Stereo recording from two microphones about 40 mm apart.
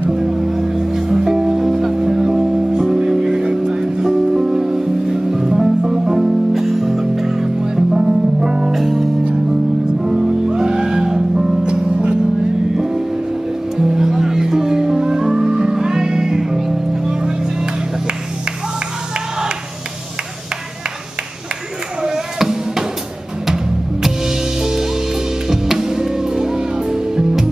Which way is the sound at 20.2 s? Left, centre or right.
Centre.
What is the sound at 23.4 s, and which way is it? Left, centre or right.
Music, centre.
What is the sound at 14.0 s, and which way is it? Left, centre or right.
Music, centre.